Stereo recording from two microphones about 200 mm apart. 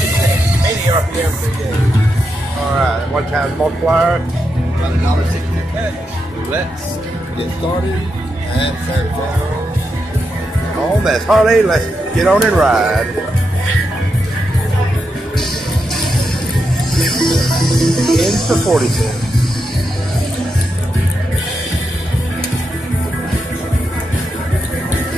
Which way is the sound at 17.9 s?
Centre (ahead or behind).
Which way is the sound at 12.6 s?
Centre (ahead or behind).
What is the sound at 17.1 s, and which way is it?
Music, 20° left (ahead or behind).